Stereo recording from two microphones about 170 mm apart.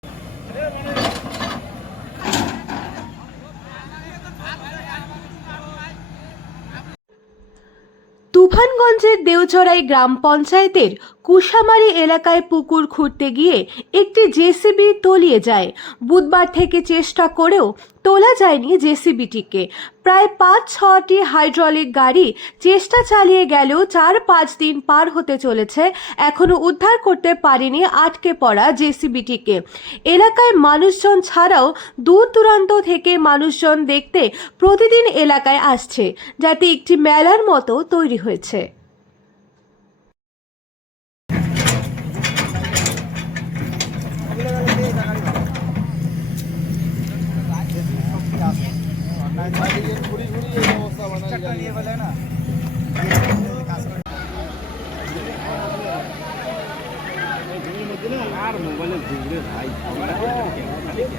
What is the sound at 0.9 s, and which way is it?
Vehicle, 5° left (ahead or behind).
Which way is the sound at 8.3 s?
20° left (ahead or behind).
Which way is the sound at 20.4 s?
20° left (ahead or behind).